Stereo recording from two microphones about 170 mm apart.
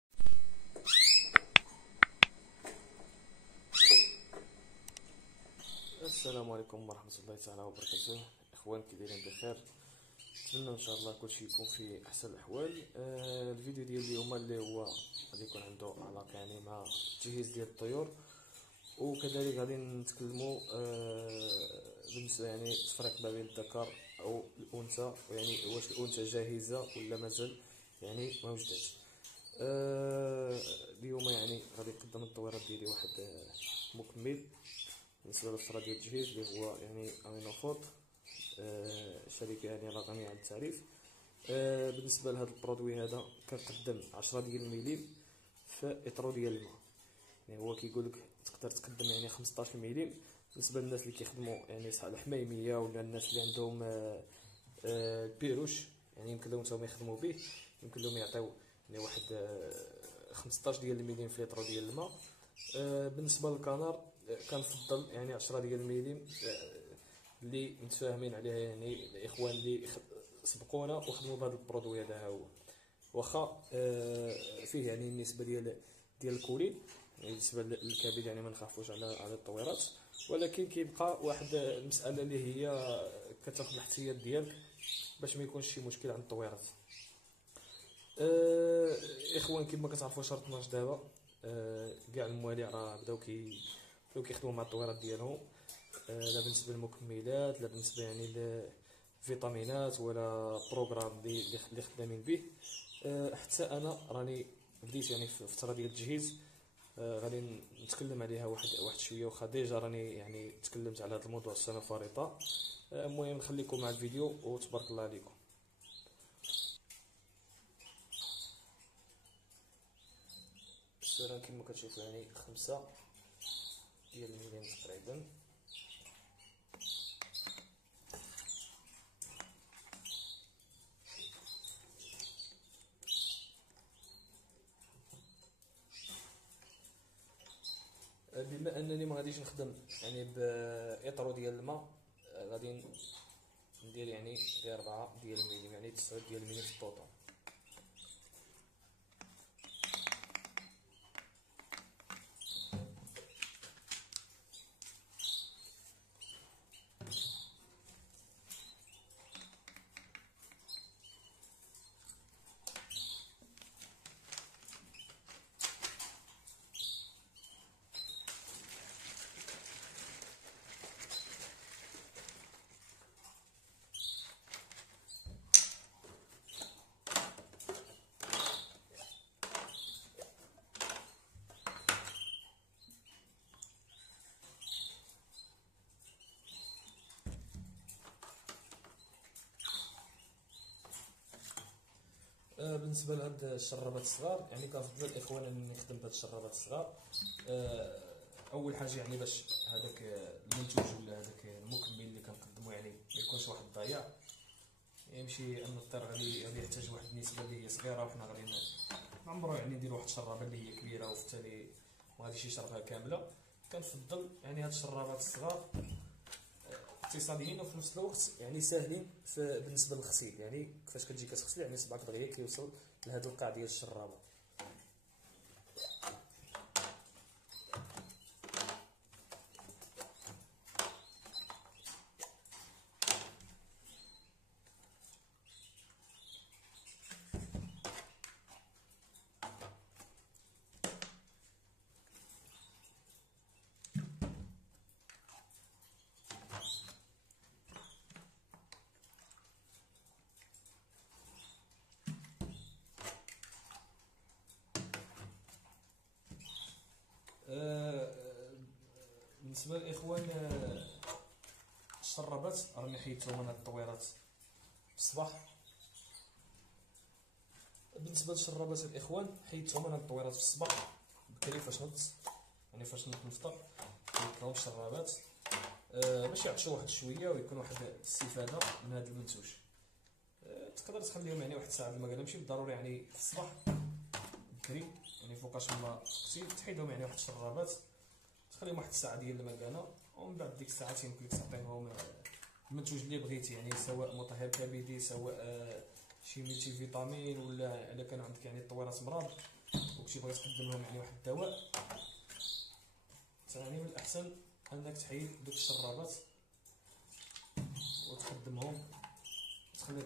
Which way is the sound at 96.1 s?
5° left (ahead or behind).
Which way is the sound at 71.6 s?
5° left (ahead or behind).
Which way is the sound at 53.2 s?
10° right (ahead or behind).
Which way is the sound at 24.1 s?
10° left (ahead or behind).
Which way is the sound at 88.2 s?
5° left (ahead or behind).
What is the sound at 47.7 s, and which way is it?
Speech, 10° left (ahead or behind).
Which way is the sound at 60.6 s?
5° left (ahead or behind).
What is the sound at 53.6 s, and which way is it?
A man's voice, 10° left (ahead or behind).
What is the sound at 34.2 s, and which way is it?
Speech, 10° left (ahead or behind).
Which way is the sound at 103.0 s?
15° left (ahead or behind).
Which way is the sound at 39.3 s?
10° left (ahead or behind).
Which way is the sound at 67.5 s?
5° left (ahead or behind).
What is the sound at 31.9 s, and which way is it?
Speech, 10° left (ahead or behind).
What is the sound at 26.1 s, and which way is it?
Speech, 10° left (ahead or behind).